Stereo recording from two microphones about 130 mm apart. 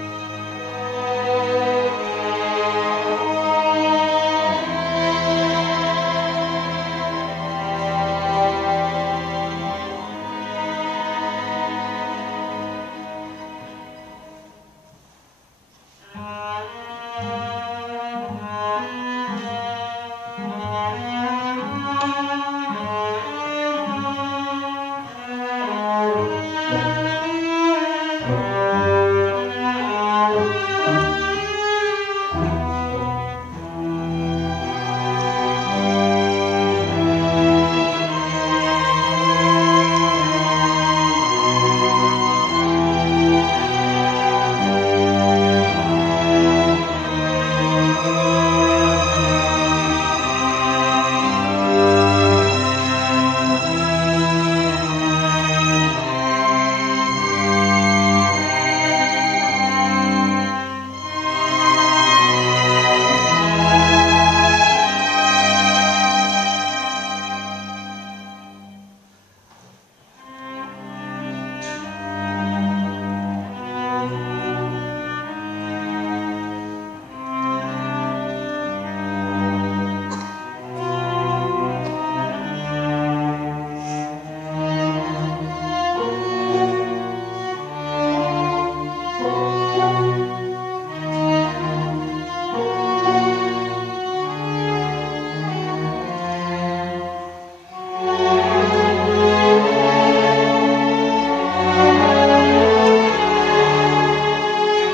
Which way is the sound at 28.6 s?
Centre (ahead or behind).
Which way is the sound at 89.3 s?
30° right (ahead or behind).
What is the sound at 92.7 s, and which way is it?
Music, 5° right (ahead or behind).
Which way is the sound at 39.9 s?
15° right (ahead or behind).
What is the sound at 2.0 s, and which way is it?
Music, 25° right (ahead or behind).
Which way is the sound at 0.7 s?
10° right (ahead or behind).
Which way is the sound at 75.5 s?
15° right (ahead or behind).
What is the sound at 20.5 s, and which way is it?
Music, 5° right (ahead or behind).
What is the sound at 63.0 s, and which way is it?
Music, 5° right (ahead or behind).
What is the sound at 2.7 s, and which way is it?
Music, 5° right (ahead or behind).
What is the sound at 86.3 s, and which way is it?
Music, 15° right (ahead or behind).